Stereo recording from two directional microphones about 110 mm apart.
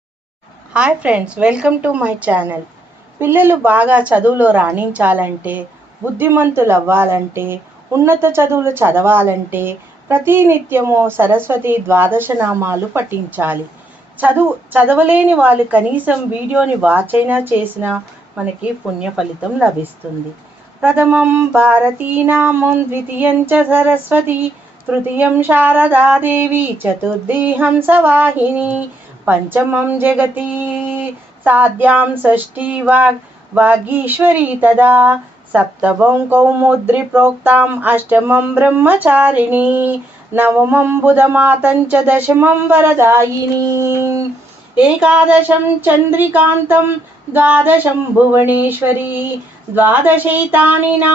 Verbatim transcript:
Hi friends, welcome to my channel. పిల్లలు బాగా చదువులో రాణించాలంటే, బుద్ధిమంతులు అవ్వాలంటే, ఉన్నత చదువులు చదవాలంటే ప్రతినిత్యము సరస్వతి ద్వాదశ నామాలు పఠించాలి. చదువు చదవలేని వాళ్ళు కనీసం వీడియోని వాచ్ అయినా చేసినా మనకి పుణ్య ఫలితం లభిస్తుంది. ప్రథమం భారతీనామం, ద్వితీయం చ సరస్వతి, తృతీయం శారదాదేవి, చతుర్థీ హంసవాహిని, పంచమం జగతి సాధ్యాం, షష్ఠీ వాగ్ వాగీశ్వరీ తదా, సప్తమం కౌముద్రి ప్రోక్తాం, అష్టమం బ్రహ్మచారిణి, నవమం బుధమాతం చ దశమం వరదాయిని, ఏకాదశం చంద్రికాంతం, ద్వాదశం భువనేశ్వరి, ద్వాదశైతాని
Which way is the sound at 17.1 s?
15° right (ahead or behind).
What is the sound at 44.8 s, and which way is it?
Speech, 10° right (ahead or behind).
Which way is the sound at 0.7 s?
10° right (ahead or behind).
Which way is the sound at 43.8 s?
25° right (ahead or behind).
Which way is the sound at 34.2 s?
15° right (ahead or behind).